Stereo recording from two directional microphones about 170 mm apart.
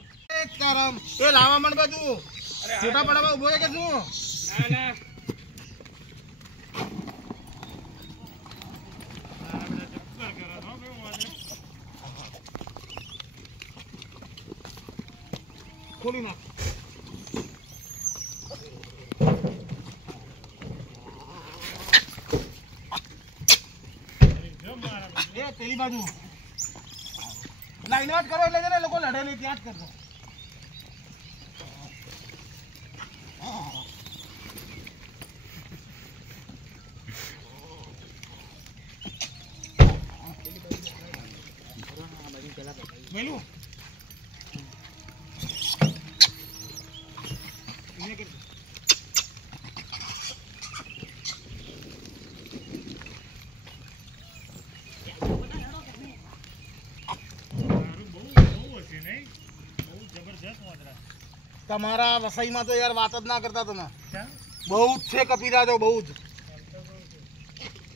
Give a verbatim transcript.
તારામ એ લાવા મન બાજુ છોટા પડામાં ઉભો રહે કે શું? ના ના ખોલી નાખ. એ પેલી બાજુ લાઈન વાત કરો એટલે જરા લોકો લડે નહીં ત્યાં જ કરજો. મેલું તમારા વસાઈમાં તો યાર વાત જ ના કરતા તમે. બહુ જ છે કપીરા તો બહુ જ.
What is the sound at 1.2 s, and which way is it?
A man's voice, 50° left (ahead or behind).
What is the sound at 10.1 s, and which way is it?
Clip-clop, 25° left (ahead or behind).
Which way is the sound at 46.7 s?
70° left (ahead or behind).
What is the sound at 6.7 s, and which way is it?
Horse, 40° left (ahead or behind).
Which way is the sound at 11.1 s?
50° left (ahead or behind).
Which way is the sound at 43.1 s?
60° left (ahead or behind).